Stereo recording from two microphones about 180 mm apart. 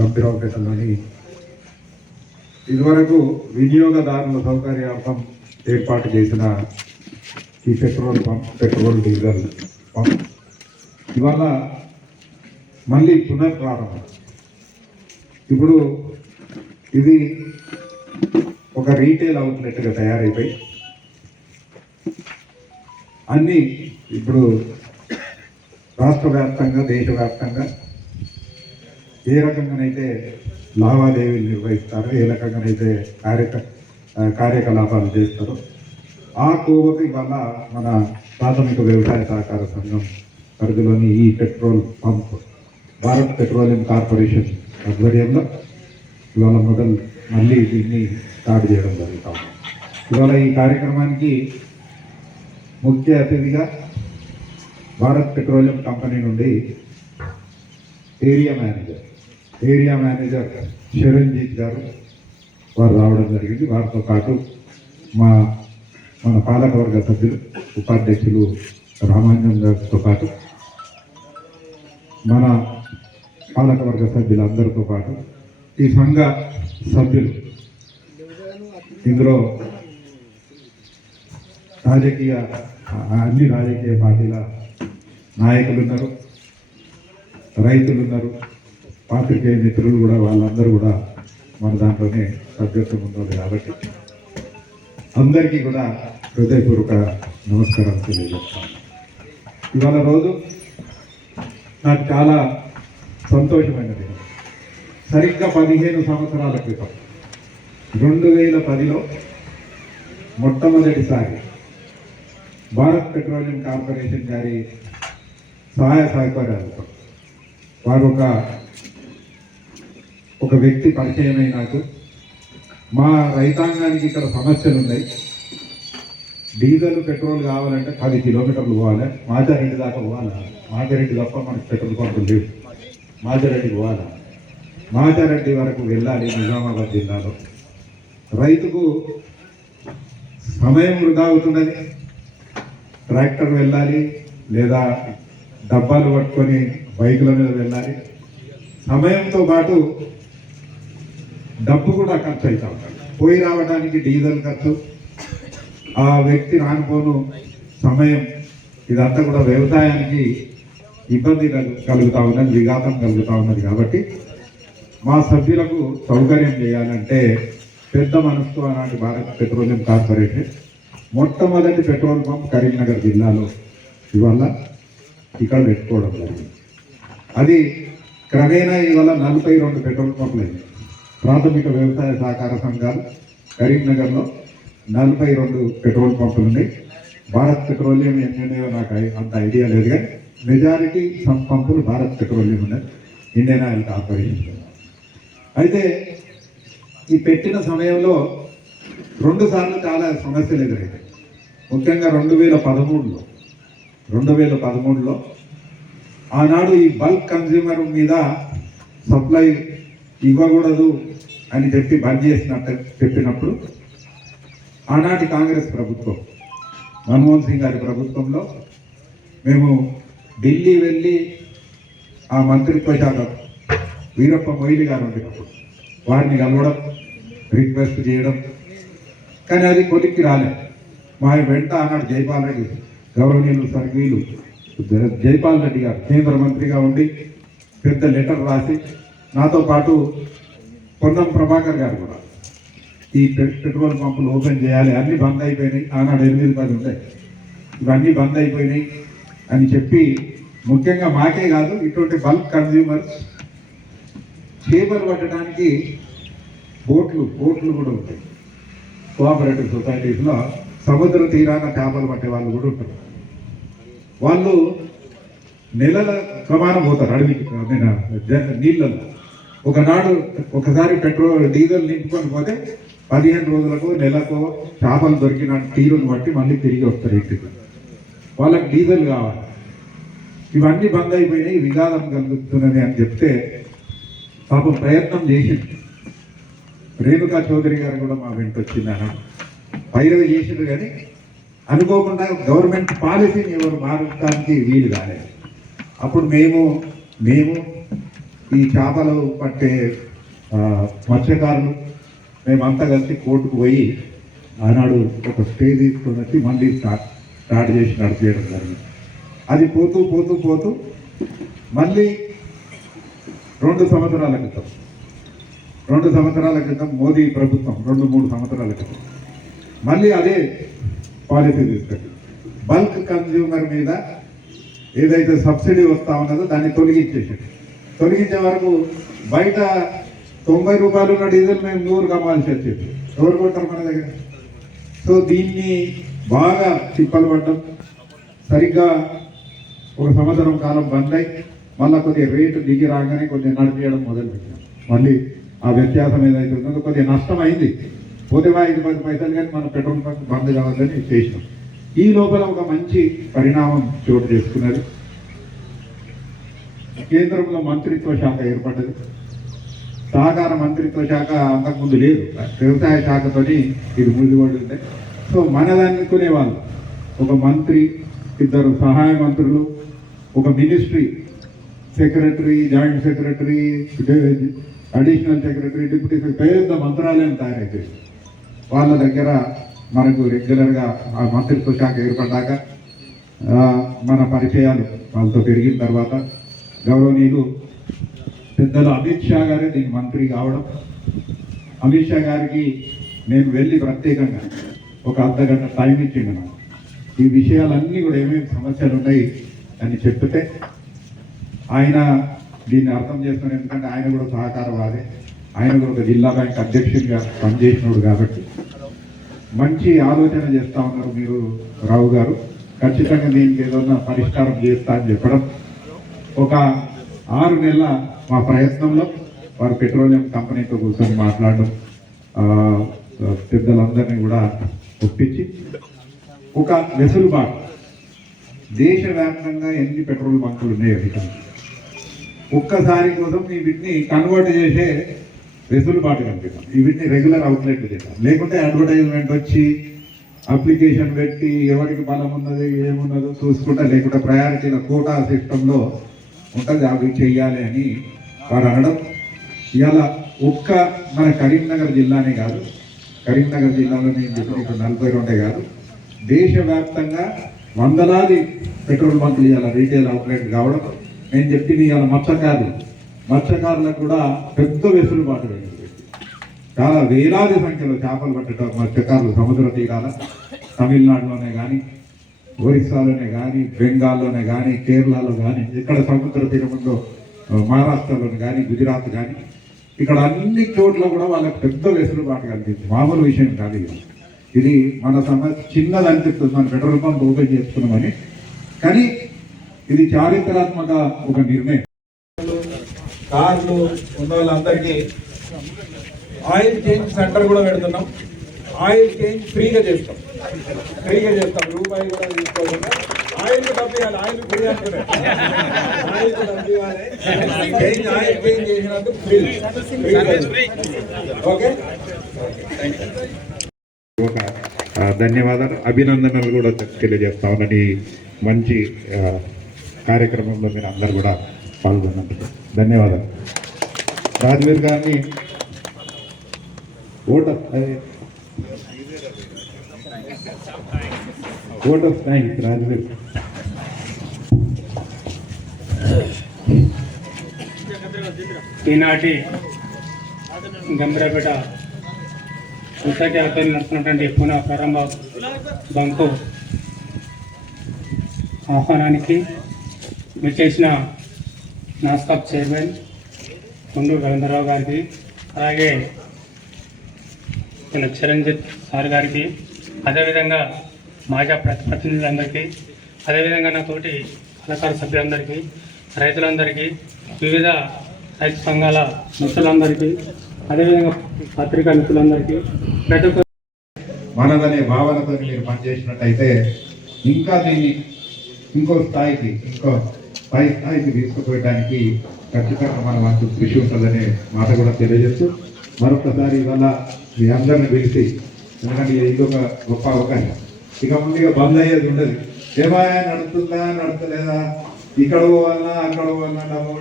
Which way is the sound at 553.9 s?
45° right (ahead or behind).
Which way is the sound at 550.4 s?
50° right (ahead or behind).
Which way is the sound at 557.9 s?
45° right (ahead or behind).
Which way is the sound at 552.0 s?
45° right (ahead or behind).